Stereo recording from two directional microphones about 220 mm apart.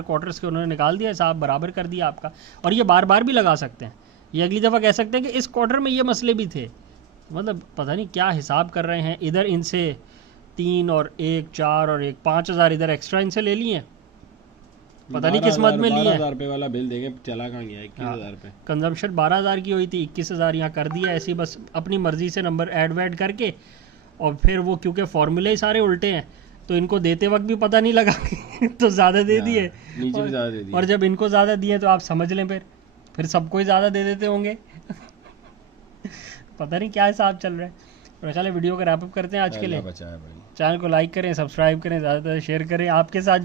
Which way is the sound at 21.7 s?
50° right (ahead or behind).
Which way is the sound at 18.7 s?
50° right (ahead or behind).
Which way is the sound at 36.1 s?
50° right (ahead or behind).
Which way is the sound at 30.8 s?
50° right (ahead or behind).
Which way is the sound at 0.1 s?
50° right (ahead or behind).